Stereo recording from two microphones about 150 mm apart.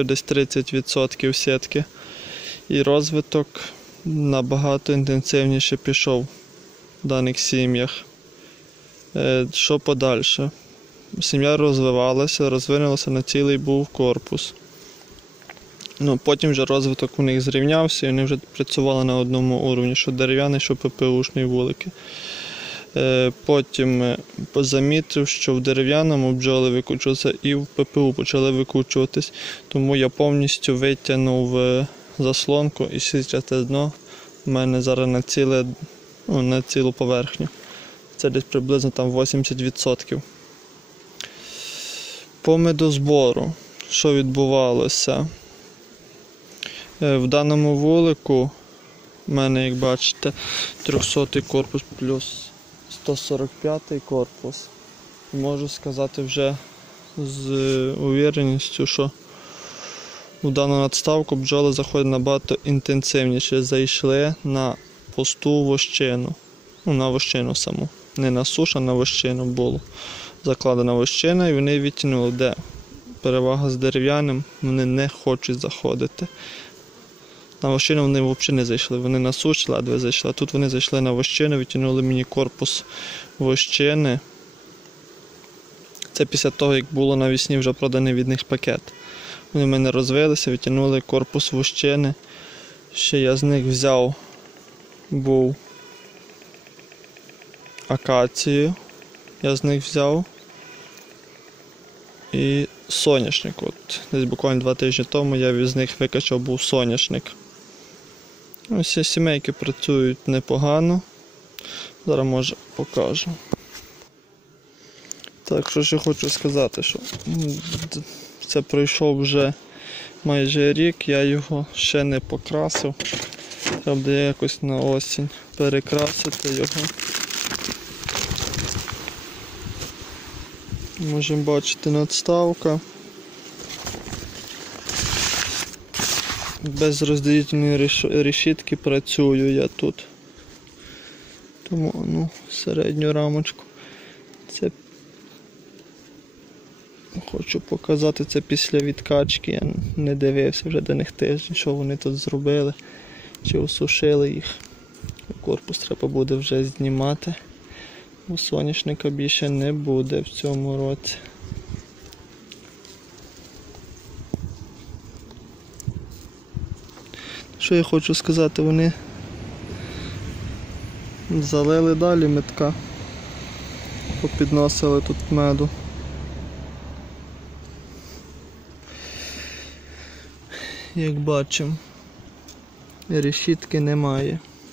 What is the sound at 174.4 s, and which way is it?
Speech, 10° right (ahead or behind).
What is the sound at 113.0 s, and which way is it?
Speech, 5° left (ahead or behind).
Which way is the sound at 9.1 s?
5° right (ahead or behind).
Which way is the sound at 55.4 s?
5° right (ahead or behind).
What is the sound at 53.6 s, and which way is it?
Speech, 15° right (ahead or behind).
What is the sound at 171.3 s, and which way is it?
Speech, 5° left (ahead or behind).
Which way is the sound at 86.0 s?
5° right (ahead or behind).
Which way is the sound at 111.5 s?
5° right (ahead or behind).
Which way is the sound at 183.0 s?
10° right (ahead or behind).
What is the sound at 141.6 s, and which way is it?
Speech, 15° left (ahead or behind).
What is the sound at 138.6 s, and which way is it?
Speech, 10° left (ahead or behind).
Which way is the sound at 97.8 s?
5° right (ahead or behind).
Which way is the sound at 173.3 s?
90° left.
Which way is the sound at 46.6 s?
Centre (ahead or behind).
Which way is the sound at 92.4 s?
5° right (ahead or behind).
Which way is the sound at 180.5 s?
5° left (ahead or behind).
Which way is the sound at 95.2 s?
5° right (ahead or behind).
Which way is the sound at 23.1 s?
5° right (ahead or behind).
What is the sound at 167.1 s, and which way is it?
Speech, centre (ahead or behind).